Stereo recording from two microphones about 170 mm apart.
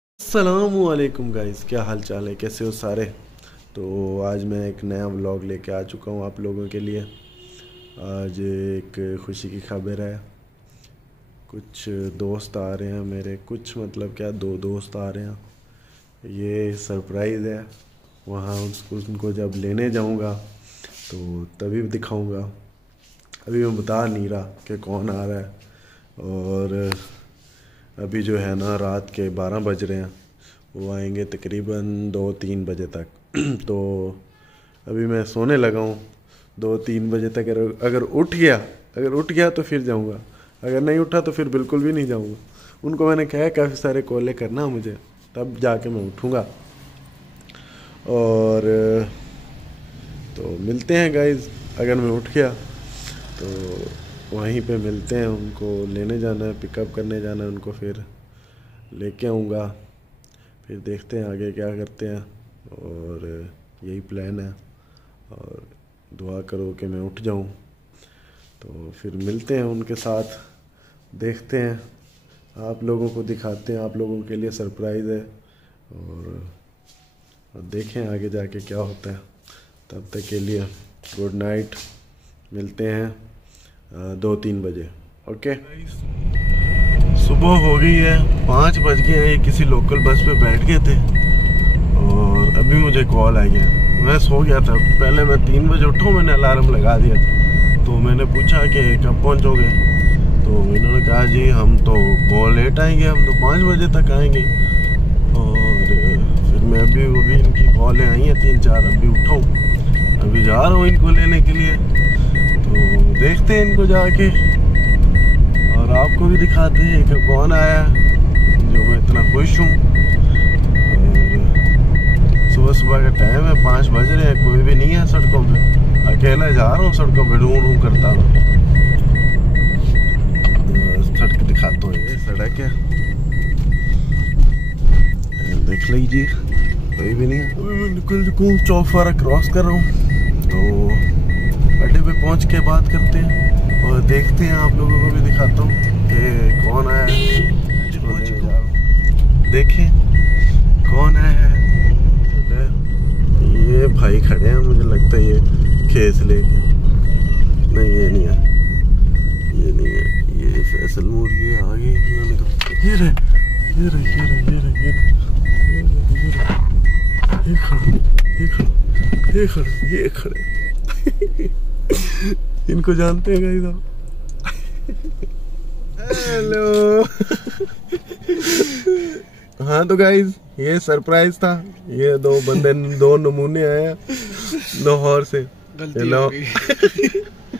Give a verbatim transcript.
अस्सलामुअलैकुम गाइस, क्या हाल चाल है, कैसे हो सारे। तो आज मैं एक नया व्लॉग लेके आ चुका हूँ आप लोगों के लिए। आज एक खुशी की खबर है, कुछ दोस्त आ रहे हैं मेरे, कुछ मतलब क्या दो दोस्त आ रहे हैं। ये सरप्राइज़ है, वहाँ उसको उनको जब लेने जाऊँगा तो तभी दिखाऊँगा। अभी मैं बता नहीं रहा कि कौन आ रहा है। और अभी जो है ना रात के बारह बज रहे हैं, वो आएंगे तकरीबन दो तीन बजे तक। तो अभी मैं सोने लगा हूँ। दो तीन बजे तक अगर अगर उठ गया अगर उठ गया तो फिर जाऊँगा, अगर नहीं उठा तो फिर बिल्कुल भी नहीं जाऊँगा। उनको मैंने कहा काफ़ी सारे कॉलें करना मुझे, तब जाके मैं उठूँगा। और तो मिलते हैं गाइज़, अगर मैं उठ गया तो वहीं पे मिलते हैं। उनको लेने जाना है, पिकअप करने जाना है उनको, फिर लेके आऊँगा, फिर देखते हैं आगे क्या करते हैं। और यही प्लान है, और दुआ करो कि मैं उठ जाऊँ। तो फिर मिलते हैं उनके साथ, देखते हैं, आप लोगों को दिखाते हैं, आप लोगों के लिए सरप्राइज़ है। और, और देखें आगे जाके क्या होता है। तब तक के लिए गुड नाइट, मिलते हैं दो तीन बजे। ओके, सुबह हो गई है, पाँच बज गए हैं। किसी लोकल बस पे बैठ गए थे और अभी मुझे कॉल आई है। मैं सो गया था, पहले मैं तीन बजे उठूँ, मैंने अलार्म लगा दिया था। तो मैंने पूछा कि कब पहुँचोगे, तो इन्होंने कहा जी हम तो बहुत लेट आएंगे, हम तो पाँच बजे तक आएंगे। और फिर मैं अभी वो भी इनकी कॉलें आई हैं तीन चार, अभी उठाऊँ, अभी जा रहा हूँ इनको लेने के लिए। तो देखते हैं इनको जाके, और आपको भी दिखाते हैं कि कौन आया जो मैं इतना खुश हूँ। सुबह सुबह का टाइम है, पाँच बज रहे हैं, कोई भी नहीं है सड़कों पे, अकेला जा रहा हूँ सड़कों पे, ढूंढ ढूंढ करता हूँ। सड़क दिखाता हूँ, ये सड़क है, देख लीजिए, कोई भी नहीं है। निकल चुका हूँ, चौफारा क्रॉस कर रहा हूँ। तो अड्डे पे पहुंच के बात करते हैं और देखते हैं, आप लोगों को भी दिखाता हूँ कि कौन आया है। देखें कौन आया है। ये भाई खड़े हैं, मुझे लगता है ये खेस लेके, नहीं ये नहीं है, ये नहीं है, ये फैसल मोड़, ये आगे ये रहे ये रहे ये रहे ये रहे ये रहे ये खड़े ये खड़े ये खड़े ये खड़े इनको जानते हैं गाइस आप। हेलो हाँ तो गाइस ये सरप्राइज था। ये दो बंदे, दो नमूने आए हैं लाहौर से।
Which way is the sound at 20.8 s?
10° right (ahead or behind).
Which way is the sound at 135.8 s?
5° right (ahead or behind).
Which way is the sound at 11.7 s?
5° right (ahead or behind).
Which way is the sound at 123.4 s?
5° left (ahead or behind).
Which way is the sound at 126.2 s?
Centre (ahead or behind).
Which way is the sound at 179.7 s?
20° right (ahead or behind).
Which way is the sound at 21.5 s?
5° right (ahead or behind).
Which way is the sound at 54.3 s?
5° right (ahead or behind).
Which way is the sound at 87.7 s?
10° right (ahead or behind).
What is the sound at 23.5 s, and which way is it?
A man's voice, 10° right (ahead or behind).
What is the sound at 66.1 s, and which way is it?
Speech, 10° right (ahead or behind).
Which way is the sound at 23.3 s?
5° right (ahead or behind).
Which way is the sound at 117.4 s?
5° right (ahead or behind).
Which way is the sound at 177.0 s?
20° right (ahead or behind).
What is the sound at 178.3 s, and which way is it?
Speech, 25° left (ahead or behind).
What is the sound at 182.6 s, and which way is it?
Speech, 25° right (ahead or behind).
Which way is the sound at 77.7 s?
5° right (ahead or behind).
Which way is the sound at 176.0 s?
15° right (ahead or behind).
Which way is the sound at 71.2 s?
15° right (ahead or behind).